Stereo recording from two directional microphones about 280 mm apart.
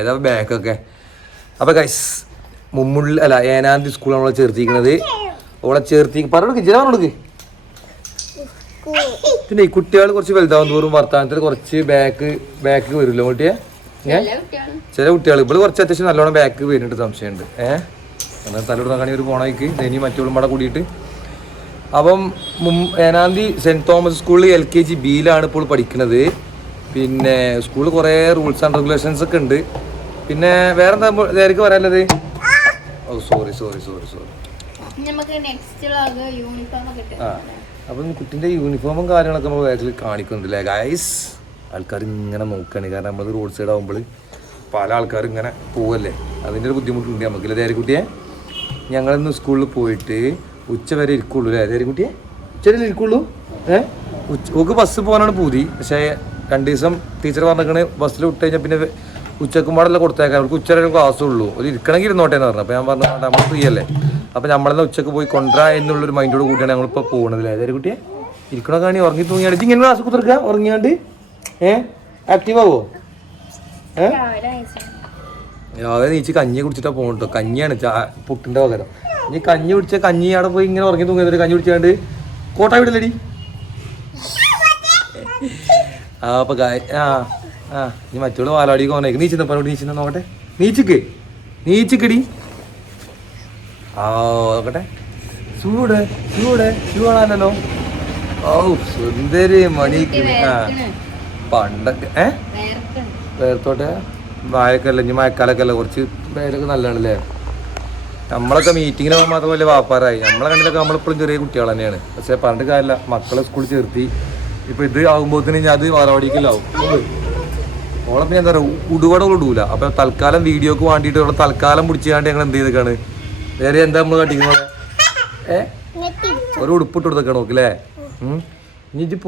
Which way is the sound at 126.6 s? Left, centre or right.
Centre.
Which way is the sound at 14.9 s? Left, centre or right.
Centre.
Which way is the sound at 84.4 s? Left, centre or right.
Left.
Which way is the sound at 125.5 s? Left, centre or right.
Centre.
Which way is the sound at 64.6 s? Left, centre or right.
Centre.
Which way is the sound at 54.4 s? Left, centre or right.
Centre.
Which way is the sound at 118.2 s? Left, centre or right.
Centre.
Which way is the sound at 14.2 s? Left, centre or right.
Left.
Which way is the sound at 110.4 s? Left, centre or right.
Centre.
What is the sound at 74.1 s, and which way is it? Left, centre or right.
A woman's voice, left.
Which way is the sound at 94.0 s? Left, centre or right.
Centre.